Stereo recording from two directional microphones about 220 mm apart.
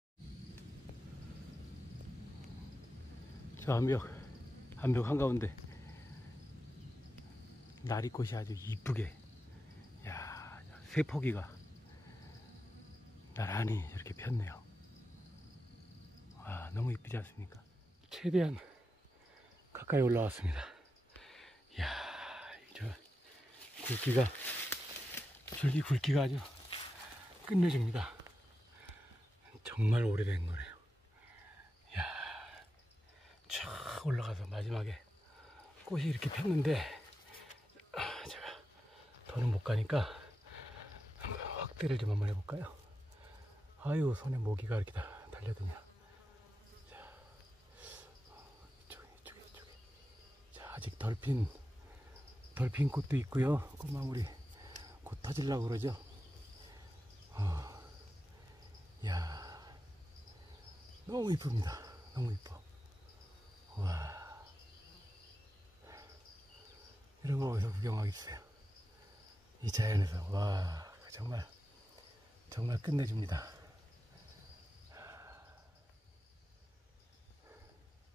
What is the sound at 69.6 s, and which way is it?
Speech, 15° right (ahead or behind).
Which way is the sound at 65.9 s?
15° right (ahead or behind).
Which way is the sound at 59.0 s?
15° right (ahead or behind).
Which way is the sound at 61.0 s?
20° right (ahead or behind).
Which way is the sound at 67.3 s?
15° right (ahead or behind).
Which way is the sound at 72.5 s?
15° right (ahead or behind).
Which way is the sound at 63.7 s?
15° right (ahead or behind).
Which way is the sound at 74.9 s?
15° right (ahead or behind).